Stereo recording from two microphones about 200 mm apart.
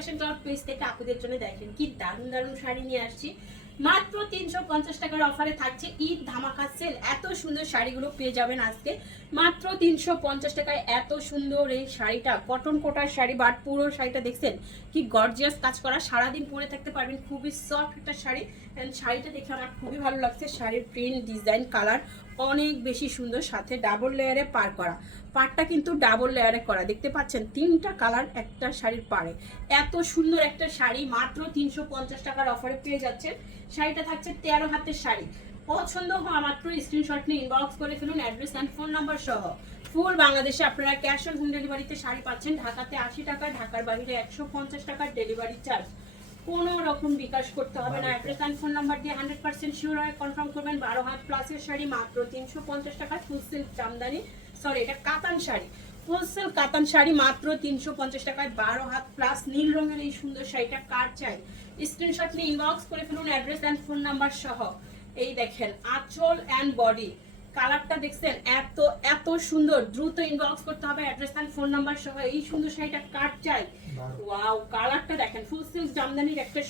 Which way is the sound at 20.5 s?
20° right (ahead or behind).